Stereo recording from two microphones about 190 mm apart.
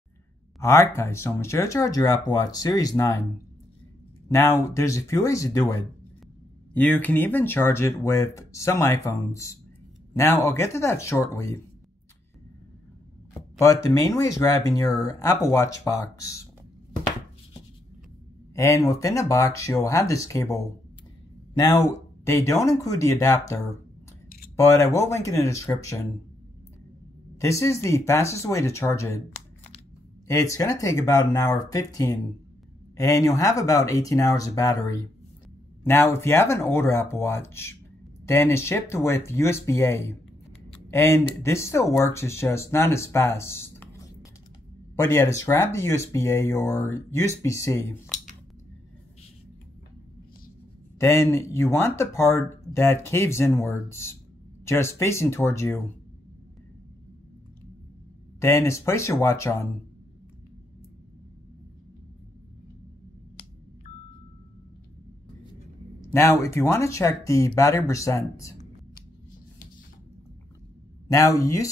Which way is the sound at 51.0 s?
15° left (ahead or behind).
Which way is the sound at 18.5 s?
15° left (ahead or behind).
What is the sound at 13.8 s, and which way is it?
Speech, 15° left (ahead or behind).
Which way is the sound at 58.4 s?
15° left (ahead or behind).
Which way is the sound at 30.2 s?
15° left (ahead or behind).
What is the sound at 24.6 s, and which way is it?
Speech, 15° left (ahead or behind).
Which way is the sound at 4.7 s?
15° left (ahead or behind).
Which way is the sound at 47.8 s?
10° left (ahead or behind).